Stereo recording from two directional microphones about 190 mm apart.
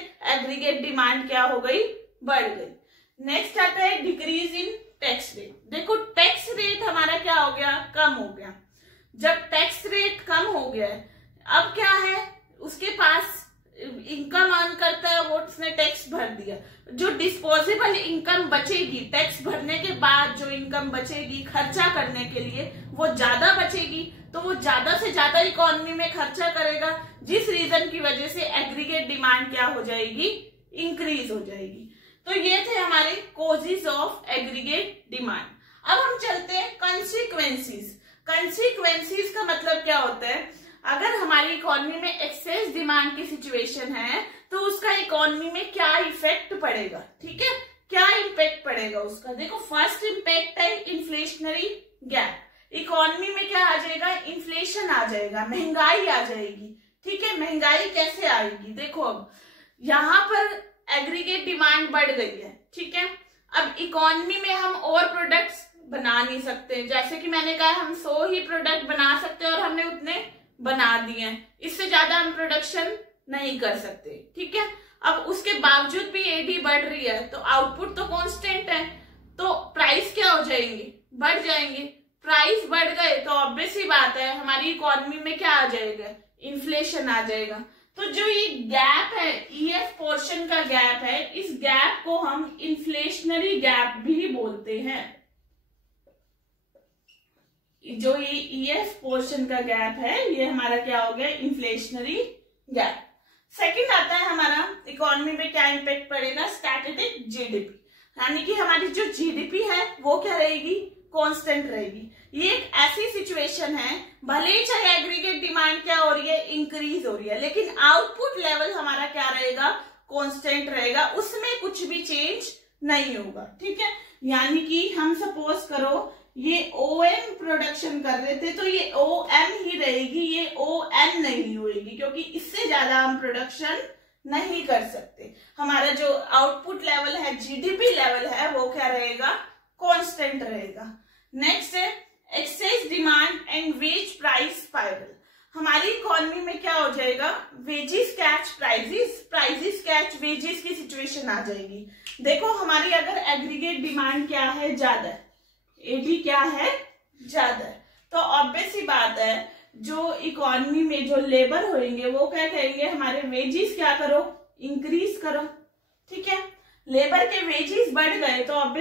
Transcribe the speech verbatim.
Aggregate demand क्या हो गई, बढ़ गई। नेक्स्ट आता है डिक्रीज इन टैक्स रेट। देखो टैक्स रेट हमारा क्या हो गया, कम हो गया। जब टैक्स रेट कम हो गया अब क्या है, उसके पास इनकम अर्न करता है, वो उसने टैक्स भर दिया। जो डिस्पोजेबल इनकम बचेगी टैक्स भरने के बाद, जो इनकम बचेगी खर्चा करने के लिए वो ज्यादा बचेगी, तो वो ज्यादा से ज्यादा इकोनॉमी में खर्चा करेगा, जिस रीजन की वजह से एग्रीगेट डिमांड क्या हो जाएगी, इंक्रीज हो जाएगी। तो ये थे हमारे कॉजेज ऑफ एग्रीगेट डिमांड। अब हम चलते हैं कंसीक्वेंसेस। कंसीक्वेंसेस का मतलब क्या होता है, अगर हमारी इकोनॉमी में एक्सेस डिमांड की सिचुएशन है तो उसका इकोनॉमी में क्या इफेक्ट पड़ेगा, ठीक है, क्या इम्पैक्ट पड़ेगा उसका। देखो फर्स्ट इम्पैक्ट है इन्फ्लेशनरी गैप। इकोनॉमी में क्या आ जाएगा, इन्फ्लेशन आ जाएगा, महंगाई आ जाएगी, ठीक है। महंगाई कैसे आएगी, देखो अब यहाँ पर एग्रीगेट डिमांड बढ़ गई है, ठीक है। अब इकोनॉमी में हम और प्रोडक्ट्स बना नहीं सकते, जैसे कि मैंने कहा हम सौ ही प्रोडक्ट बना सकते हैं और हमने उतने बना दिए हैं, इससे ज्यादा हम प्रोडक्शन नहीं कर सकते, ठीक है। अब उसके बावजूद भी एडी बढ़ रही है तो आउटपुट तो कांस्टेंट है, तो प्राइस क्या हो जाएंगे, बढ़ जाएंगे। प्राइस बढ़ गए तो ऑब्वियस ही बात है हमारी इकोनॉमी में क्या आ जाएगा, इन्फ्लेशन आ जाएगा। तो जो ये गैप है, ईएफ पोर्शन का गैप है, इस गैप को हम इन्फ्लेशनरी गैप भी बोलते हैं। जो ये ईएफ पोर्शन का गैप है ये हमारा क्या हो गया, इन्फ्लेशनरी गैप। सेकंड आता है हमारा इकोनॉमी में क्या इम्पैक्ट पड़ेगा, स्टैटिस्टिक जीडीपी, यानी कि हमारी जो जीडीपी है वो क्या रहेगी, कांस्टेंट रहेगी। ये एक ऐसी सिचुएशन है भले ही चाहे एग्रीगेट डिमांड क्या हो रही है, इंक्रीज हो रही है, लेकिन आउटपुट लेवल हमारा क्या रहेगा, कांस्टेंट रहेगा, उसमें कुछ भी चेंज नहीं होगा, ठीक है। यानी कि हम सपोज करो ये ओ एम प्रोडक्शन कर रहे थे तो ये ओ एम ही रहेगी, ये ओ एन नहीं होगी, क्योंकि इससे ज्यादा हम प्रोडक्शन नहीं कर सकते। हमारा जो आउटपुट लेवल है, जीडीपी लेवल है, वो क्या रहेगा, कांस्टेंट रहेगा। नेक्स्ट है excess demand and veg price spiral. हमारी इकोनॉमी में क्या हो जाएगा, wages catch prices, prices catch wages की सिचुएशन आ जाएगी। देखो हमारी अगर एग्रीगेट डिमांड क्या है, ज्यादा, एडी क्या है, ज्यादा, तो ऑब्वियस ही बात है जो इकोनॉमी में जो लेबर होंगे वो क्या कहेंगे, हमारे वेजेस क्या करो, इंक्रीज करो, ठीक है। लेबर के वेजेस बढ़ गए तो ऑब्वियस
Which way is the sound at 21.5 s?
10° left (ahead or behind).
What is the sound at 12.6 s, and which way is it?
A woman's voice, 10° left (ahead or behind).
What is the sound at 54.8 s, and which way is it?
A woman's voice, 10° left (ahead or behind).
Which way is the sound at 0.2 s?
5° right (ahead or behind).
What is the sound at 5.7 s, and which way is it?
A woman's voice, centre (ahead or behind).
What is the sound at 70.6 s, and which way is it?
A woman's voice, centre (ahead or behind).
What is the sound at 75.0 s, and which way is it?
A woman's voice, centre (ahead or behind).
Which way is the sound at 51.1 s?
15° left (ahead or behind).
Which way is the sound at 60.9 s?
5° right (ahead or behind).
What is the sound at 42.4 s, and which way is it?
A woman's voice, 10° left (ahead or behind).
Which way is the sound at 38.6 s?
15° left (ahead or behind).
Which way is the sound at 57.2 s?
15° left (ahead or behind).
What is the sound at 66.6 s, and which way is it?
A woman's voice, 5° right (ahead or behind).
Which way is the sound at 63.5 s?
Centre (ahead or behind).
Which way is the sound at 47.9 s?
10° left (ahead or behind).